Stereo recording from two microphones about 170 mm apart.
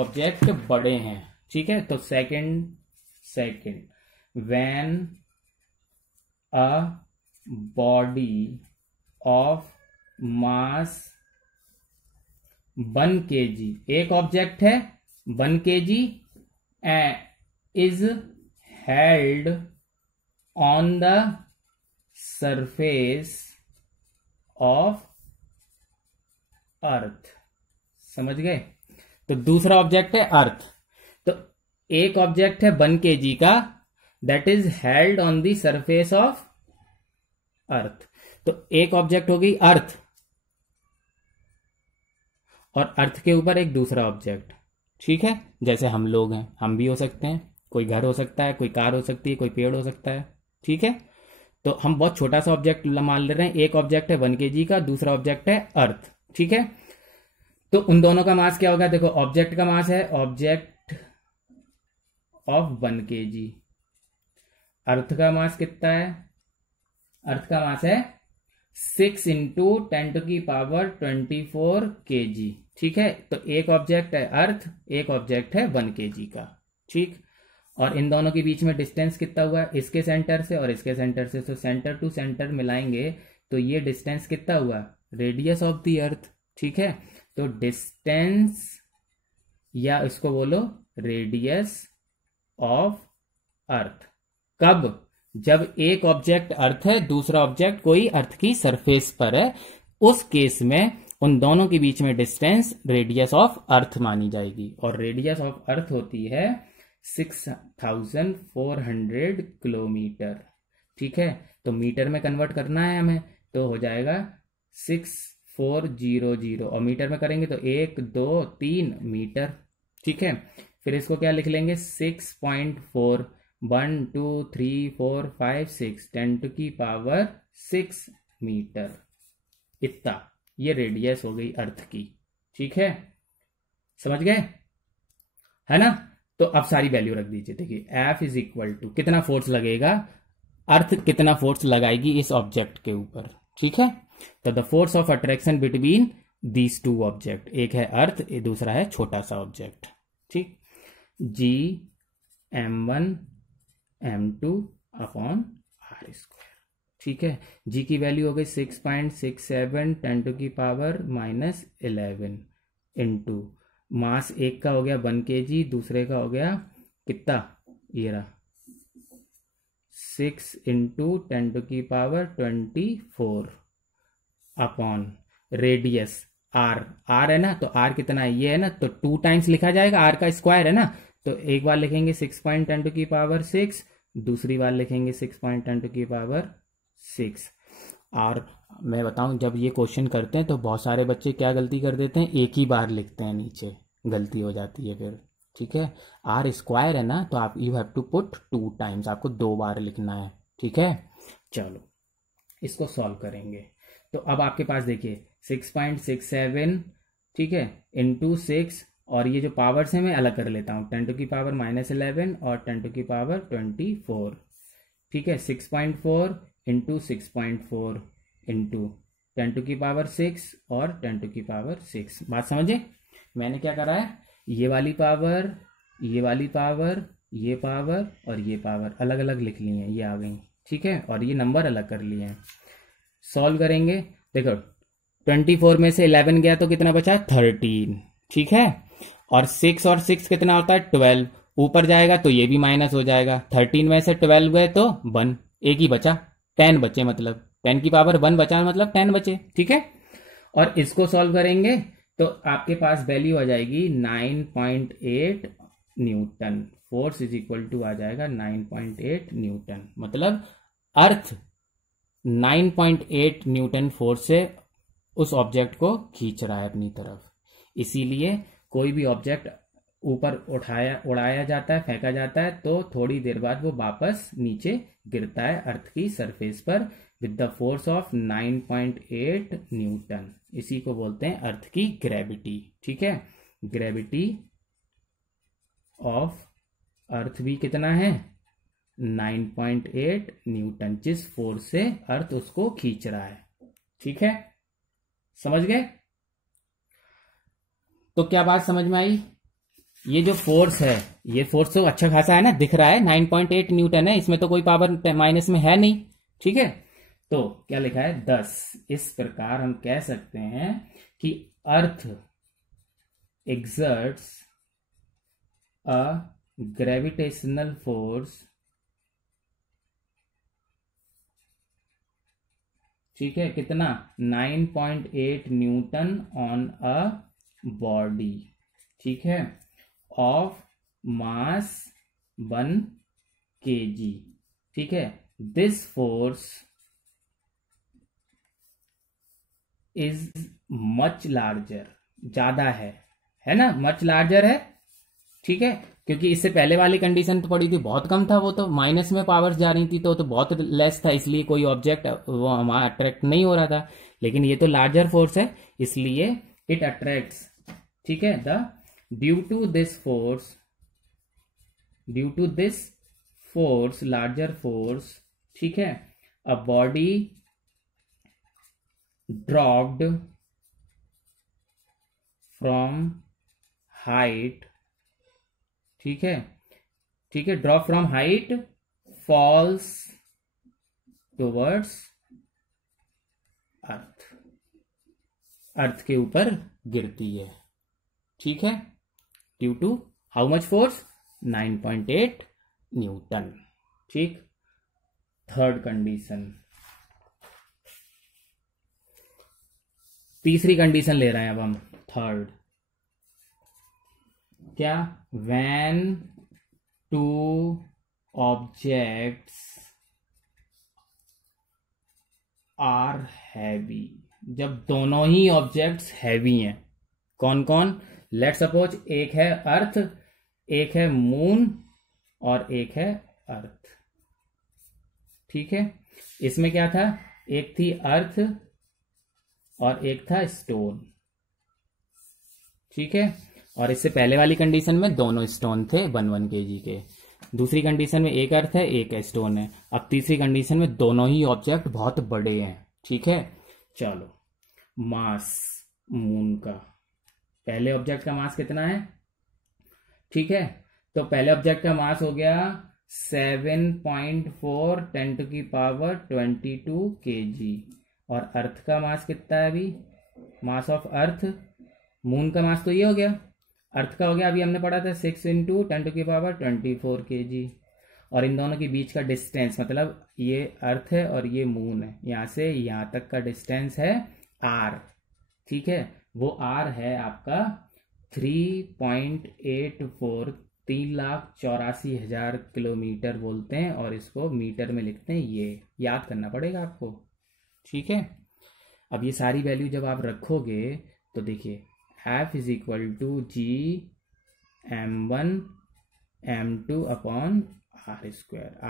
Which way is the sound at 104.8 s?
50° left (ahead or behind).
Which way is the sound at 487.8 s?
45° left (ahead or behind).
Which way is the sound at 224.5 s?
60° left (ahead or behind).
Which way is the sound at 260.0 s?
35° left (ahead or behind).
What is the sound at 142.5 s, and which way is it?
Speech, 30° left (ahead or behind).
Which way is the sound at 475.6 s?
60° left (ahead or behind).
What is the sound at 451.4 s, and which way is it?
Speech, 50° left (ahead or behind).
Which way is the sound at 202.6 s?
60° left (ahead or behind).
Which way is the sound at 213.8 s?
60° left (ahead or behind).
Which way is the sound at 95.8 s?
60° left (ahead or behind).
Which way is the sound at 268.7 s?
60° left (ahead or behind).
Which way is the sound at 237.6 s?
45° left (ahead or behind).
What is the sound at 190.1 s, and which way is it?
Speech, 35° left (ahead or behind).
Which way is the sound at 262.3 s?
35° left (ahead or behind).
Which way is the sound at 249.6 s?
55° left (ahead or behind).